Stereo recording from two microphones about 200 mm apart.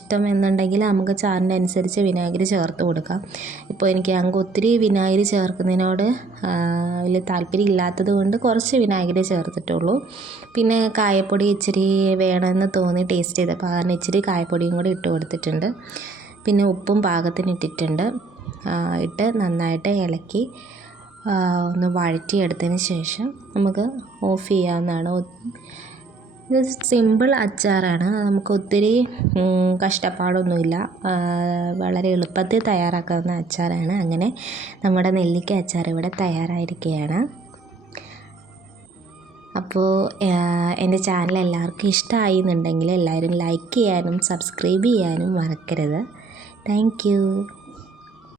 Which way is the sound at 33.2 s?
50° right (ahead or behind).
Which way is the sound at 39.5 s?
30° right (ahead or behind).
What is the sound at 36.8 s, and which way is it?
Speech, 35° right (ahead or behind).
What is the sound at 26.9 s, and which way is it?
A woman's voice, 40° right (ahead or behind).